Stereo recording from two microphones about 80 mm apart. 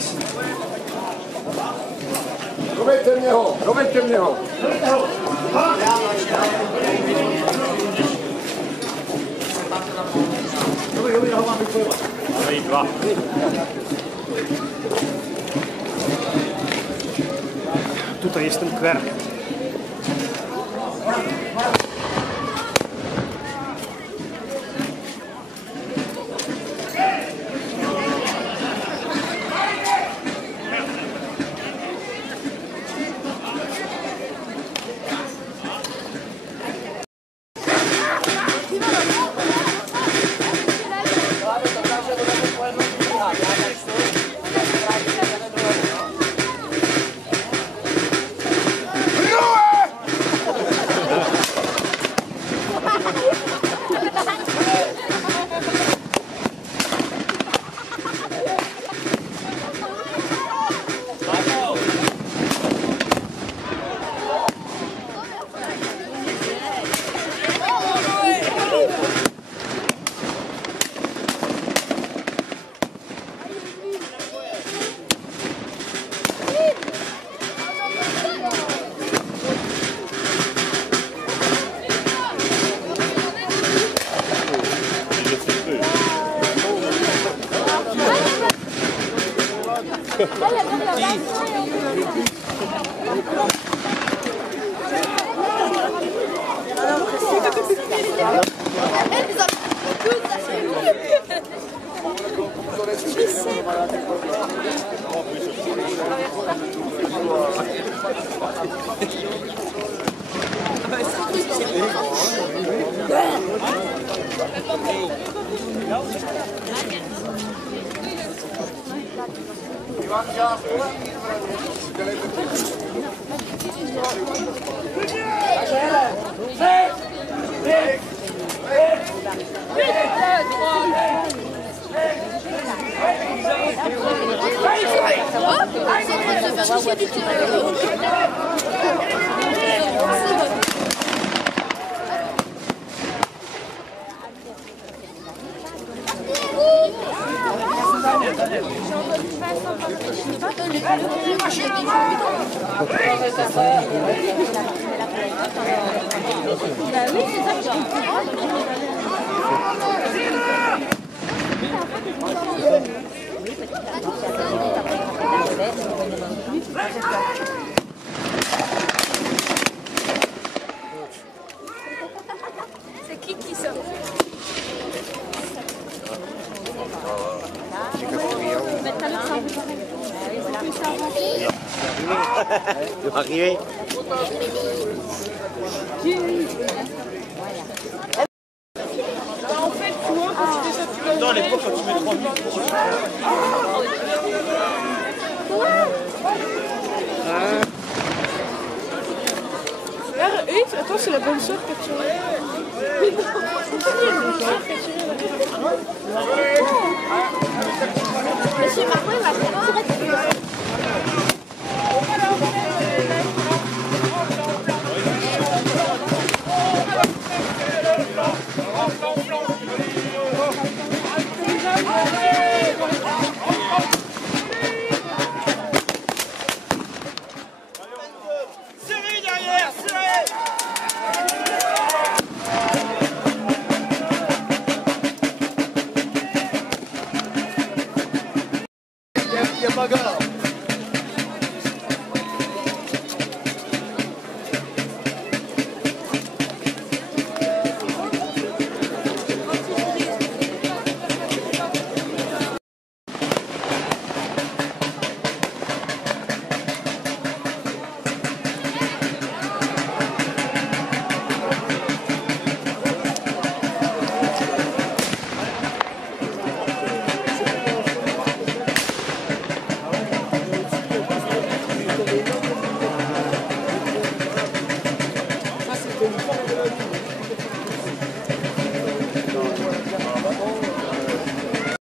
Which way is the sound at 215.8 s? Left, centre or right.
Centre.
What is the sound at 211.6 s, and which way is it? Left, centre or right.
Boat, centre.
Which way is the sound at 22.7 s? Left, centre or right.
Centre.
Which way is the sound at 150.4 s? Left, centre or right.
Centre.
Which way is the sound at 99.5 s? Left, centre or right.
Centre.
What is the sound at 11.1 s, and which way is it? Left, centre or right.
Speech, centre.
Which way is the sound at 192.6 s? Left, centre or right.
Centre.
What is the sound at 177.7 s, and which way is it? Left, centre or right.
Chatter, centre.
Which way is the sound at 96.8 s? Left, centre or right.
Centre.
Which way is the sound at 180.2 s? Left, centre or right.
Centre.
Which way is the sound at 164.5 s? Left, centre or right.
Centre.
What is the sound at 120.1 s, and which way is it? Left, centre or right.
Speech, centre.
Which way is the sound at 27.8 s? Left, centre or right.
Centre.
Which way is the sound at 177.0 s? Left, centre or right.
Centre.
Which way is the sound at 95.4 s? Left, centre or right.
Centre.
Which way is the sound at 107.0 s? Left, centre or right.
Centre.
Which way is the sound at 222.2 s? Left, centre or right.
Centre.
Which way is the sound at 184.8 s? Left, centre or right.
Centre.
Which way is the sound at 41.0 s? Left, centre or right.
Left.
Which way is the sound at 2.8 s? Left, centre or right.
Centre.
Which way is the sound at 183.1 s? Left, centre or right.
Centre.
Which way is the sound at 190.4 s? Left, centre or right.
Centre.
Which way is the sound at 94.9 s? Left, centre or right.
Centre.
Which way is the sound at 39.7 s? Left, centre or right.
Left.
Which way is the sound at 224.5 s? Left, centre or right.
Centre.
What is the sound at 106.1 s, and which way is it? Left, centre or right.
Chatter, centre.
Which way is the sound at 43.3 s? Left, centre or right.
Left.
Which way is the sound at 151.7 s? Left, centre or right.
Centre.